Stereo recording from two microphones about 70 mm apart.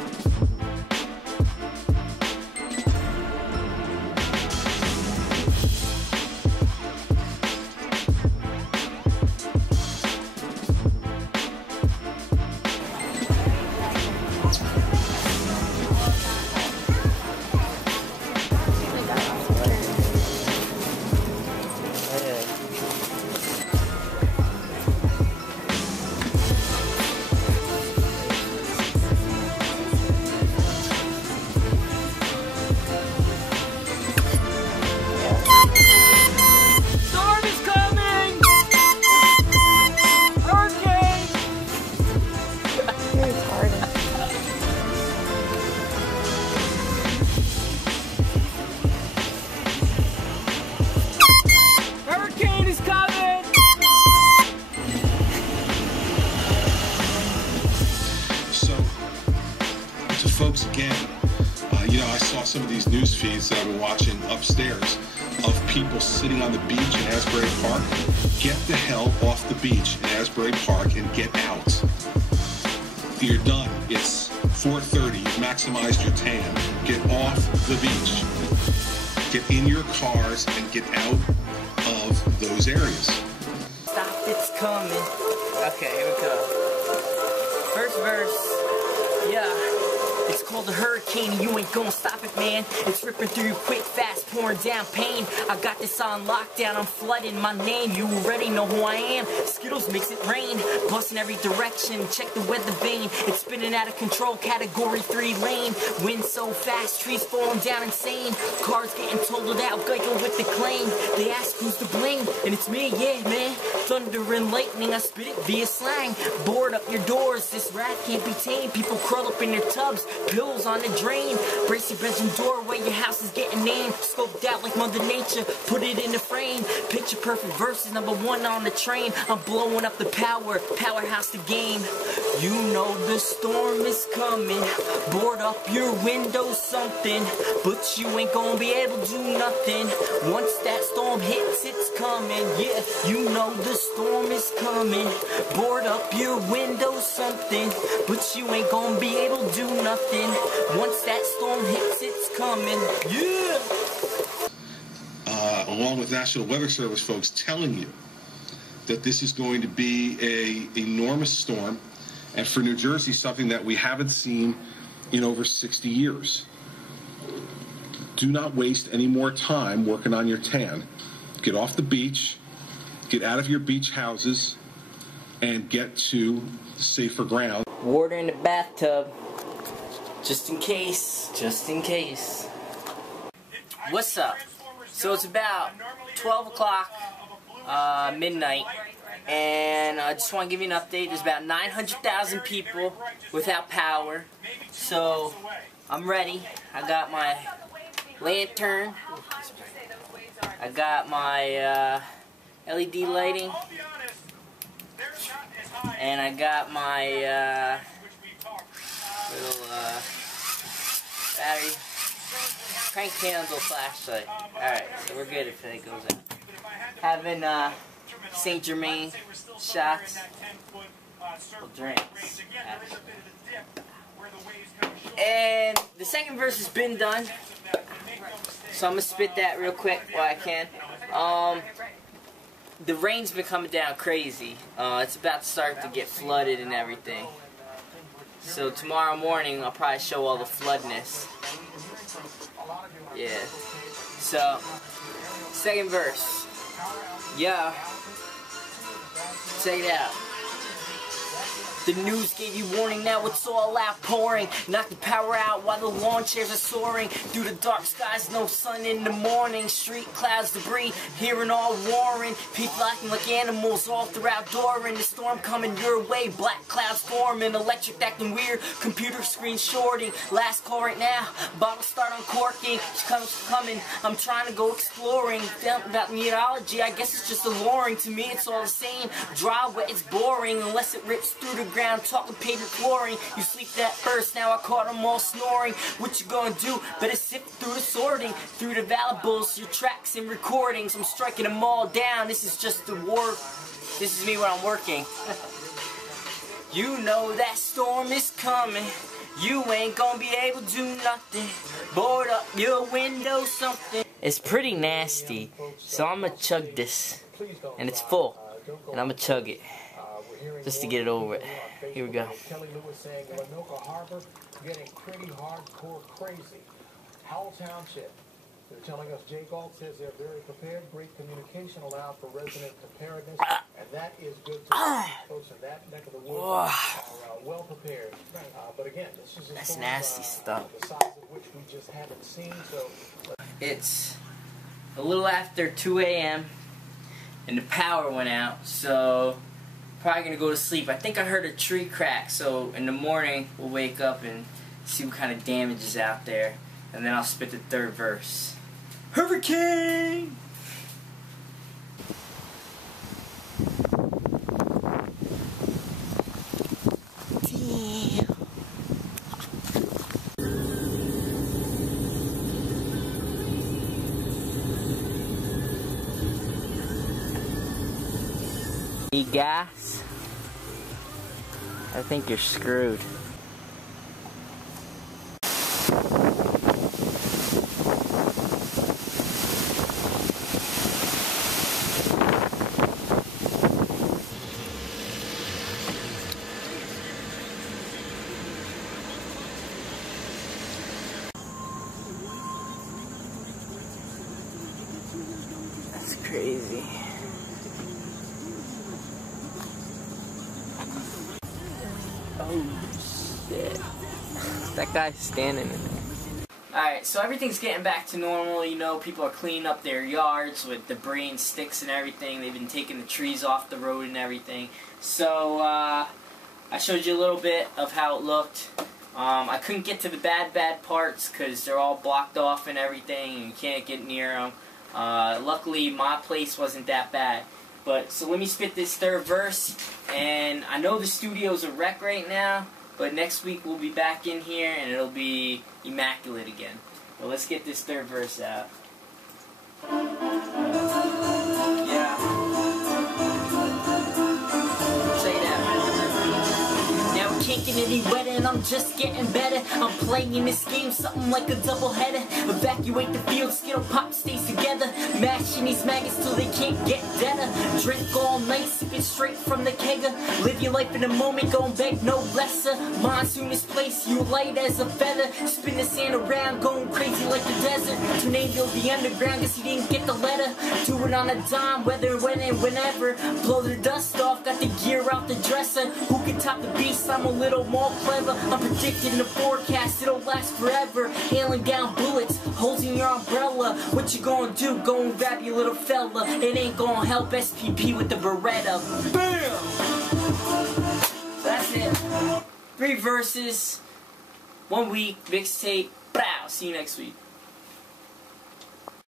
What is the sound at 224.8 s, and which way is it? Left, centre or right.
Speech, right.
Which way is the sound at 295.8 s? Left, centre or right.
Centre.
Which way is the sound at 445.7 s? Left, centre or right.
Centre.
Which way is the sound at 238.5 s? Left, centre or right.
Centre.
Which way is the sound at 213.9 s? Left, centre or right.
Centre.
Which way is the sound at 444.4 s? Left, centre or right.
Right.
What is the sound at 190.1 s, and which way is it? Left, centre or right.
Speech, centre.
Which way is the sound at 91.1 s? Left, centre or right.
Centre.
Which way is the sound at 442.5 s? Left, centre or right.
Right.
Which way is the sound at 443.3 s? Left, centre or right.
Centre.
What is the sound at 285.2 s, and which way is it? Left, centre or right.
Music, centre.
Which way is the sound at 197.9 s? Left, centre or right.
Centre.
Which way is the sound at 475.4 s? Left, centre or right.
Centre.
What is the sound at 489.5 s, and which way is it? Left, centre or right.
Speech, right.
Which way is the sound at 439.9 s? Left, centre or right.
Centre.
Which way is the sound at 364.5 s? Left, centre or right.
Left.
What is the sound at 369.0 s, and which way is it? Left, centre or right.
Speech, left.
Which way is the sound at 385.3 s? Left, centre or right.
Centre.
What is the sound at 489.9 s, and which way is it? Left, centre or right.
Music, centre.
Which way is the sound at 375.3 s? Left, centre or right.
Centre.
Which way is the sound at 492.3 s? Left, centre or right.
Centre.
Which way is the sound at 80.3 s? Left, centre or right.
Centre.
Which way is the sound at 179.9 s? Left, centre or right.
Centre.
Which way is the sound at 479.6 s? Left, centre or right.
Centre.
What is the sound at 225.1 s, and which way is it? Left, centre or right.
Speech, centre.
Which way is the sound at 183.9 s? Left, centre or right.
Centre.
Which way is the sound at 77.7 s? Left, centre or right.
Centre.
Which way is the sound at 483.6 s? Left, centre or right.
Centre.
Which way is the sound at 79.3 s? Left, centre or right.
Centre.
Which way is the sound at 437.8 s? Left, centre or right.
Centre.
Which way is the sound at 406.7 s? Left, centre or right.
Centre.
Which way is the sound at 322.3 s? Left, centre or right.
Centre.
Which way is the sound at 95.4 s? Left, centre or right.
Centre.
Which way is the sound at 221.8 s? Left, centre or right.
Right.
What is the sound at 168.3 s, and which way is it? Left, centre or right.
Speech, right.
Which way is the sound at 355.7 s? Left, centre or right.
Centre.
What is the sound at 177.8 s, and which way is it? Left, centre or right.
Speech, centre.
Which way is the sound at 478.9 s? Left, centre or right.
Right.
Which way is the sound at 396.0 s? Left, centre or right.
Left.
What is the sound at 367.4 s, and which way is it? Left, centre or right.
Vehicle, left.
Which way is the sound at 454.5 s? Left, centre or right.
Centre.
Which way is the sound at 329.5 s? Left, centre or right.
Centre.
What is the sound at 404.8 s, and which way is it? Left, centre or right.
Speech, centre.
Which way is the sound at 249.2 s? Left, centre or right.
Centre.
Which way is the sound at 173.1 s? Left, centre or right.
Right.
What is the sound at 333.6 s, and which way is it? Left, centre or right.
Speech, centre.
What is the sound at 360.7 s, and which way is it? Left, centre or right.
Vehicle, left.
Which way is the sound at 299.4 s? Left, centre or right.
Centre.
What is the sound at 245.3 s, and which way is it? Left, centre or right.
Music, centre.